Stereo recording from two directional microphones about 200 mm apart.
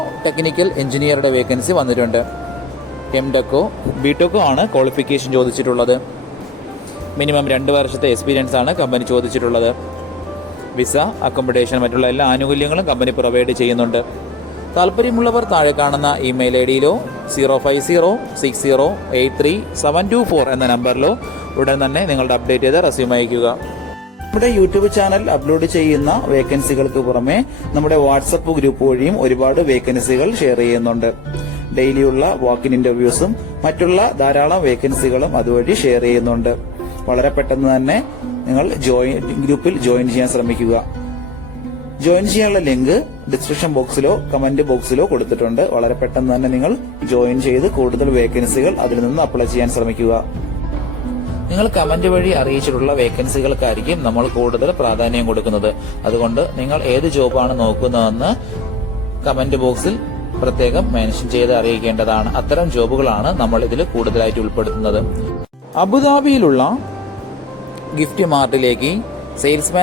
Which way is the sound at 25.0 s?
40° left (ahead or behind).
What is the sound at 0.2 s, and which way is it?
A man's voice, 25° left (ahead or behind).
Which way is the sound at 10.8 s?
30° left (ahead or behind).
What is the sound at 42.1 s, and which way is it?
Speech, 45° left (ahead or behind).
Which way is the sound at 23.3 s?
25° left (ahead or behind).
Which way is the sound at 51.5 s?
35° left (ahead or behind).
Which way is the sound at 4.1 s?
40° left (ahead or behind).